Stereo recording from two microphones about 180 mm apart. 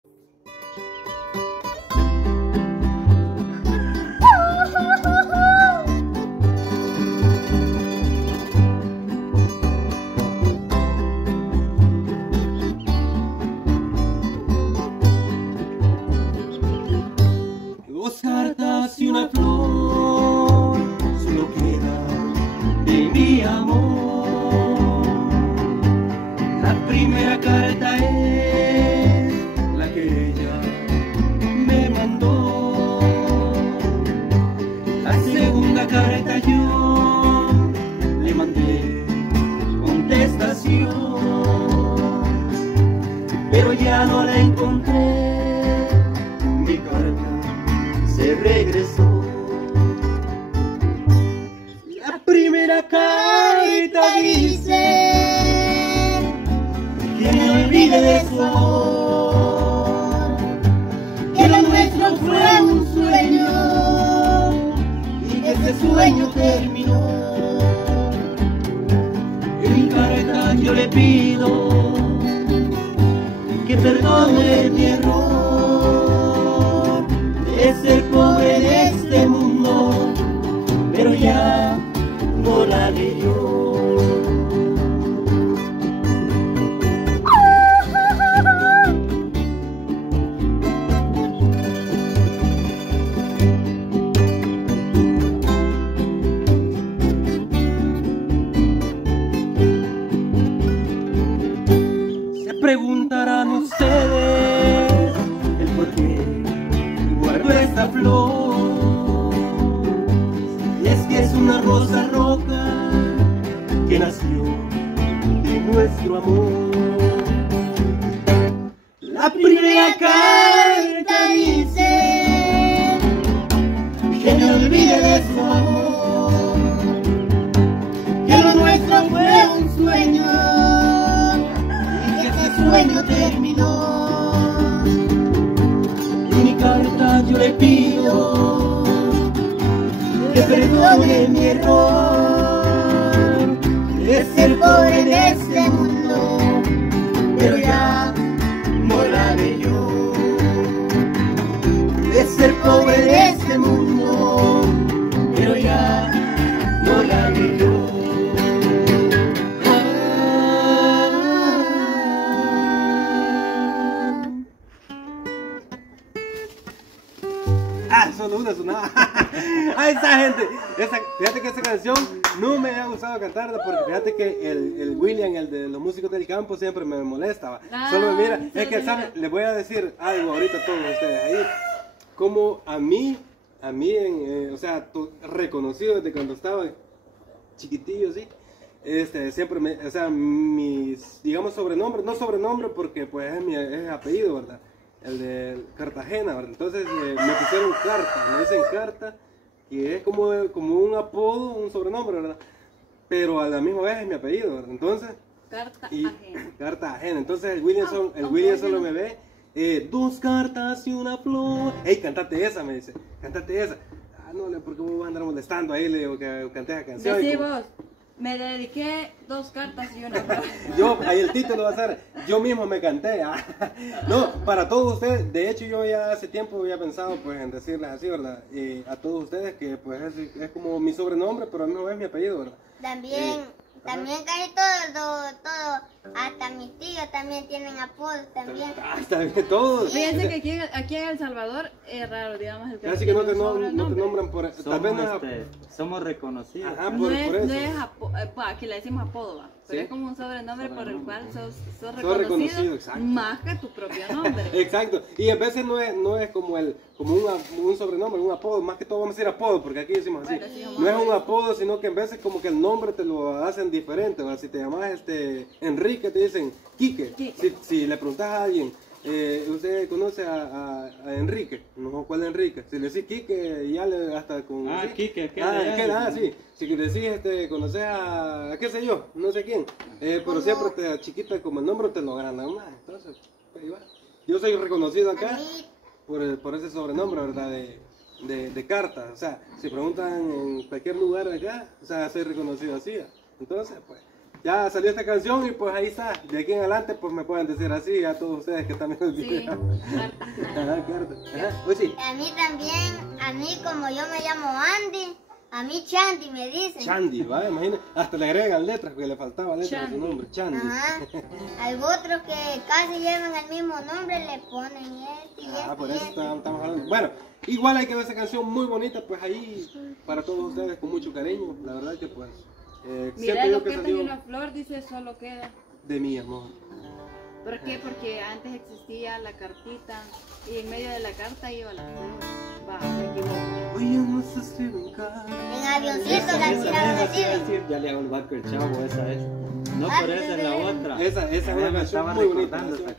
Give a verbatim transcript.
Dos cartas y una flor solo quedan de mi amor. La primera carta es la que ella me mandó. La segunda carta yo le mandé contestación, pero ya no la encontré. Mi carta se regresó. La primera carta dice que me olvide de su amor, que lo nuestro fue un sueño y que ese sueño terminó. En mi carta yo le pido que perdone mi error de ser pobre de este mundo, pero ya no la leyó. Se preguntarán ustedes el por qué guardo esta flor. Y es que es una rosa roja que nació de nuestro amor. La primera carta dice que me olvide de su amor, que lo nuestro fue un sueño y que ese sueño terminó. En mi carta yo le pido que perdone mi error de ser pobre de este mundo, pero ya no la leyó. De ser pobre de este mundo, pero ya no la leyó. Ah, son una sonada. Ahí está, gente. Esa, fíjate que esta canción no me ha gustado cantarla porque fíjate que el, el William, el de los músicos del campo, siempre me molesta. Ah, solo me mira. Es que, ¿saben? Les voy a decir algo ahorita a todos ustedes ahí. Como a mí, a mí, en, eh, o sea, to, reconocido desde cuando estaba chiquitillo, ¿sí? Este, siempre me, o sea, mis, digamos, sobrenombre, no sobrenombre porque pues es mi es apellido, ¿verdad? El de Cartagena, ¿verdad? Entonces eh, me pusieron Carta, me dicen Carta, que es como, como un apodo, un sobrenombre, ¿verdad? Pero a la misma vez es mi apellido, ¿verdad? Entonces... Carta y, ajena. Carta ajena. Entonces el William, oh, el William solo me ve, eh, dos cartas y una flor. Ey, cantate esa, me dice, cantate esa. Ah, no, porque vos vas a andar molestando ahí, le digo que canté esa canción. Sí, vos. Me dediqué dos cartas y una flor. Yo, ahí el título va a ser, yo mismo me canté. No, para todos ustedes, de hecho yo ya hace tiempo había pensado pues en decirles así, ¿verdad? Eh, a todos ustedes que pues es, es como mi sobrenombre, pero a mí no es mi apellido, ¿verdad? También, eh, también casi todo, todo, todo, hasta mis tíos también tienen apodos también. Hasta todos. Fíjense que aquí, aquí en El Salvador es raro, digamos, el que casi que no te, no, no te nombran por... Somos, tal vez no es, este, somos reconocidos. Ajá, por, no es, por eso. No es apo, eh, pues aquí le decimos apodo, ¿va? Pero ¿sí? Es como un sobrenombre, sobrenombre por el cual sos, sos reconocido, reconocido más que tu propio nombre. Exacto, y a veces no es, no es como, el, como una, un sobrenombre, un apodo, más que todo vamos a decir apodo, porque aquí decimos así. Bueno, sí, no es un apodo, sino que en veces como que el nombre te lo hacen diferente, ¿verdad? Si te llamas este, Enrique, te dicen Quique. Si, si le preguntas a alguien, eh, ¿usted conoce a, a, a Enrique? No, ¿cuál es Enrique? Si le decís Quique, ya le hasta con... Ah, ¿sí? Quique, ¿qué? Ah, ¿qué? Ah, sí. Si le decís, este, conoces a, qué sé yo, no sé quién. Eh, pero siempre te chiquita como el nombre te lo agrandan más. Entonces, ahí va. Yo soy reconocido acá por, el, por ese sobrenombre, ¿verdad? De, de, de Carta. O sea, si preguntan en cualquier lugar acá, o sea, soy reconocido así. Entonces, pues... Ya salió esta canción y pues ahí está. De aquí en adelante pues me pueden decir así a todos ustedes que están viendo el video. Sí, Carta. Ajá, Carta. Ajá. Pues sí. A mí también, a mí como yo me llamo Andy, a mí Chandy me dicen. Chandy, ¿vale? Imagínate, hasta le agregan letras porque le faltaba letras Chandy. A su nombre, Chandy. Ajá. Hay otros que casi llevan el mismo nombre, le ponen este y Ah, este por eso este. Estamos hablando. Bueno, igual hay que ver esa canción muy bonita, pues ahí para todos ustedes con mucho cariño. La verdad que pues... Eh, Mira, lo que salió una flor dice solo queda de mi amor. ¿Por qué? Porque antes existía la cartita y en medio de la carta iba la flor. Va, me equivoco. Oye, no se escribe en carta. En avioncito la tiraron. Ya le hago el barco el chavo, esa es. No, pero esa es la otra. Esa, esa es una canción muy bonita.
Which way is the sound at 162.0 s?
30° right (ahead or behind).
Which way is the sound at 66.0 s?
25° right (ahead or behind).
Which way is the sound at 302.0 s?
5° right (ahead or behind).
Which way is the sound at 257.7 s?
15° right (ahead or behind).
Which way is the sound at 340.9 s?
30° right (ahead or behind).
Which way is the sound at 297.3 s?
15° right (ahead or behind).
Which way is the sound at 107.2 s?
10° right (ahead or behind).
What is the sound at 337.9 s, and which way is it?
Speech, 35° left (ahead or behind).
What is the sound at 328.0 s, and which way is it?
Speech, 15° left (ahead or behind).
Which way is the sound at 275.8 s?
20° right (ahead or behind).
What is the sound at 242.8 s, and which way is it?
A man's voice, 30° right (ahead or behind).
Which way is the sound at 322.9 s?
15° right (ahead or behind).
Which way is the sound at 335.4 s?
Centre (ahead or behind).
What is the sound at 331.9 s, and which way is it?
Music, 10° right (ahead or behind).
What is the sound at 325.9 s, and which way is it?
Music, 15° right (ahead or behind).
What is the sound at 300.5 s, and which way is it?
A child's voice, 10° right (ahead or behind).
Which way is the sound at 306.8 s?
30° right (ahead or behind).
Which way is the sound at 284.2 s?
30° right (ahead or behind).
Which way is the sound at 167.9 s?
20° right (ahead or behind).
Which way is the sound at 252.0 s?
30° right (ahead or behind).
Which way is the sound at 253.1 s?
Centre (ahead or behind).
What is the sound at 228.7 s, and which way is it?
Speech, 15° right (ahead or behind).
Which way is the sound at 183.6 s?
35° right (ahead or behind).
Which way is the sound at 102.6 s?
5° right (ahead or behind).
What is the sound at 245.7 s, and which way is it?
Speech, 15° left (ahead or behind).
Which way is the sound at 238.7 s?
30° right (ahead or behind).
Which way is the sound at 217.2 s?
15° left (ahead or behind).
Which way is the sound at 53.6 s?
15° right (ahead or behind).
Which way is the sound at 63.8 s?
15° right (ahead or behind).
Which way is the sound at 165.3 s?
20° right (ahead or behind).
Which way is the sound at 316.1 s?
30° right (ahead or behind).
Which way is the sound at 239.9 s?
Centre (ahead or behind).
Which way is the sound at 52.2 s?
20° right (ahead or behind).